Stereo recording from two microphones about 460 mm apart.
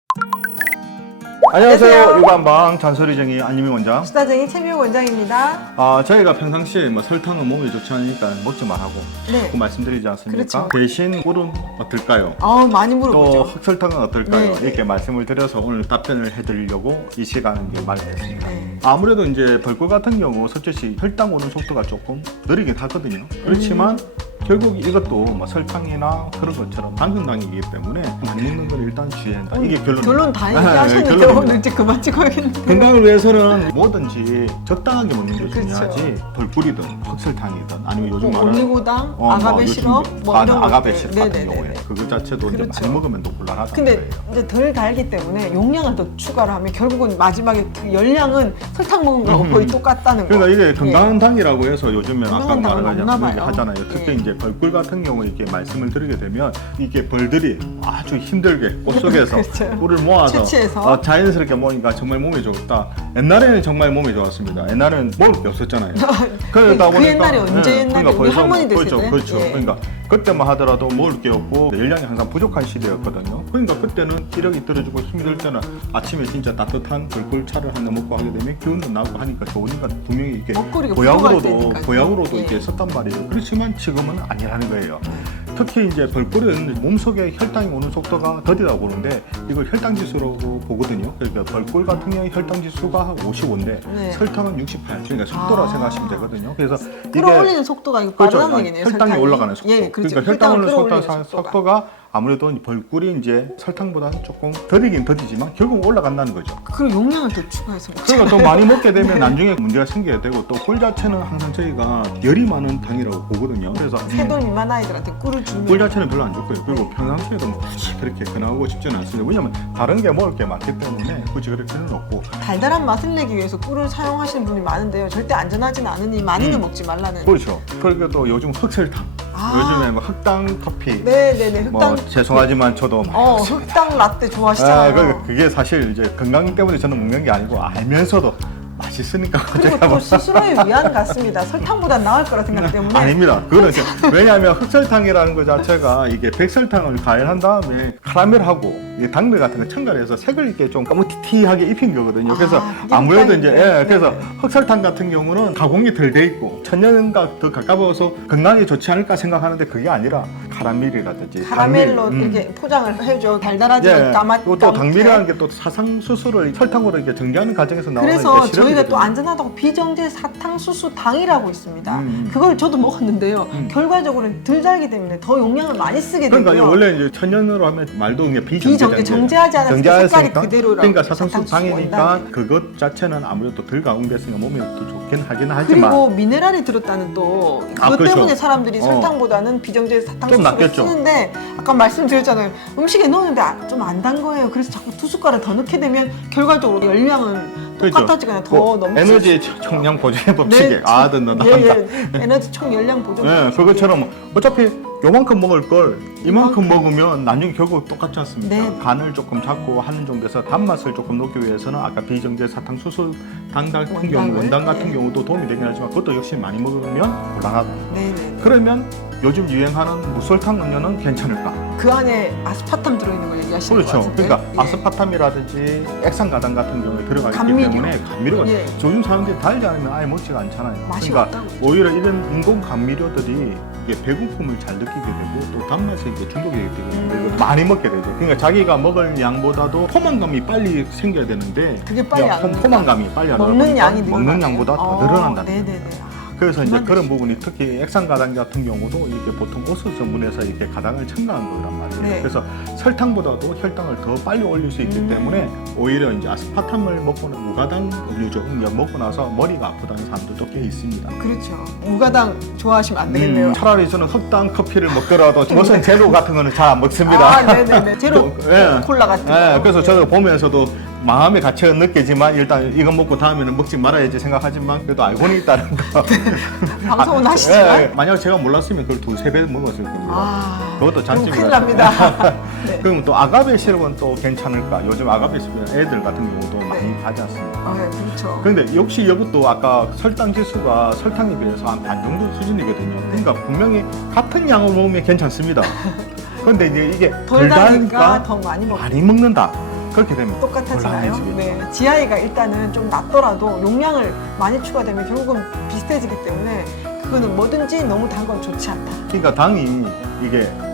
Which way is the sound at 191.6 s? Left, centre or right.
Left.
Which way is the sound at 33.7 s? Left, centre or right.
Right.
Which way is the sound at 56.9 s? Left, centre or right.
Right.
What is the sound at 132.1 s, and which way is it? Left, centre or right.
Speech, right.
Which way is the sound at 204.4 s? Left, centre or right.
Right.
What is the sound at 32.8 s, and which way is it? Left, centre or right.
Speech, centre.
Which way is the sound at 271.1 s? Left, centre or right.
Right.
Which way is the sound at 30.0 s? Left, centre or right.
Left.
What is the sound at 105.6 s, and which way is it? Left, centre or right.
Speech, right.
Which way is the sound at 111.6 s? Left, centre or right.
Right.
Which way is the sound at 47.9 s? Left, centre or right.
Left.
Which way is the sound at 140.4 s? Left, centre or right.
Left.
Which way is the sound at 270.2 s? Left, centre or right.
Right.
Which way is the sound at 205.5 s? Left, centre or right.
Right.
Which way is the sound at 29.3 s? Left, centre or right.
Right.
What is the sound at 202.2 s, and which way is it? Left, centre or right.
Speech, left.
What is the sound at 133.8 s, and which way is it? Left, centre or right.
Speech, left.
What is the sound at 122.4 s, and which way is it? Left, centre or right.
Speech, left.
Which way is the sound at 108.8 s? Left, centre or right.
Right.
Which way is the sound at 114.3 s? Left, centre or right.
Left.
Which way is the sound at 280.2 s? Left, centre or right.
Left.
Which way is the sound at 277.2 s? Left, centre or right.
Left.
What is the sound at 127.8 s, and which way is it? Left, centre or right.
Speech, right.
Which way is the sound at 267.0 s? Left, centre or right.
Right.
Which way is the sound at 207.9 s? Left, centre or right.
Right.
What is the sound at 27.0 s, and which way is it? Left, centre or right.
Speech, right.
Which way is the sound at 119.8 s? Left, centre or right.
Right.